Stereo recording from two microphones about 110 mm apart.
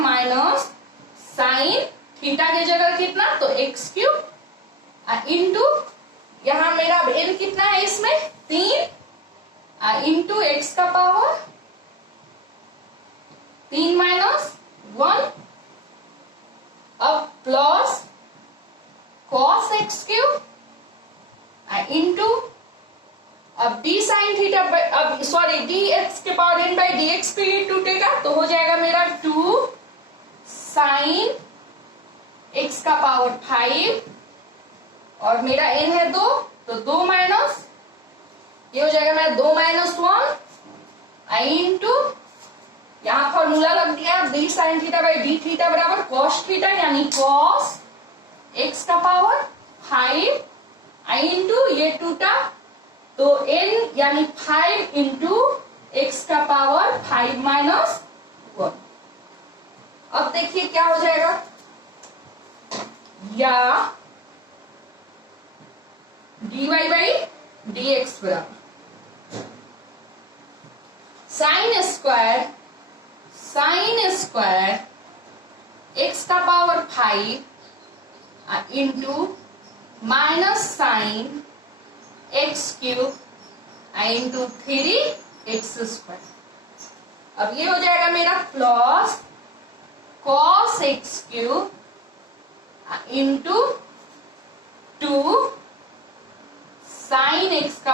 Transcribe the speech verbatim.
Minus sine theta की जगह कितना, तो एक्स क्यूब इंटू यहाँ मेरा एन कितना है इसमें तीन इंटू एक्स का पावर तीन माइनस वन, अब plus cos x cube into अब डी साइन थीटा, अब सॉरी डी एक्स के power N by D x पे ये टूटेगा तो हो जाएगा मेरा टू साइन एक्स का पावर फाइव और मेरा एन है दो तो दो माइनस ये हो जाएगा मेरा दो माइनस वन इंटू यहाँ फॉर्मूला लग दिया D sine theta by D theta बराबर कॉस थीटा यानी कॉस एक्स का पावर फाइव इंटू ये टूटा तो एन यानी फाइव इंटू एक्स का पावर फाइव माइनस वन। अब देखिए क्या हो जाएगा, या D Y by D x बराबर sine square sine square x का power five into minus sine x cube into three x square. अब ये हो जाएगा मेरा plus cos x cube into two sine x का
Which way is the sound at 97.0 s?
45° right (ahead or behind).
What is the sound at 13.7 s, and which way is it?
A woman's voice, 35° right (ahead or behind).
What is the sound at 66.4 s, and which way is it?
A woman's voice, 40° right (ahead or behind).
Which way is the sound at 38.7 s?
35° right (ahead or behind).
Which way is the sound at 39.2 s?
30° right (ahead or behind).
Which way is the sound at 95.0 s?
35° right (ahead or behind).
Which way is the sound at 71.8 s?
30° right (ahead or behind).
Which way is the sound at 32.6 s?
40° right (ahead or behind).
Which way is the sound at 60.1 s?
30° right (ahead or behind).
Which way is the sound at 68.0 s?
35° right (ahead or behind).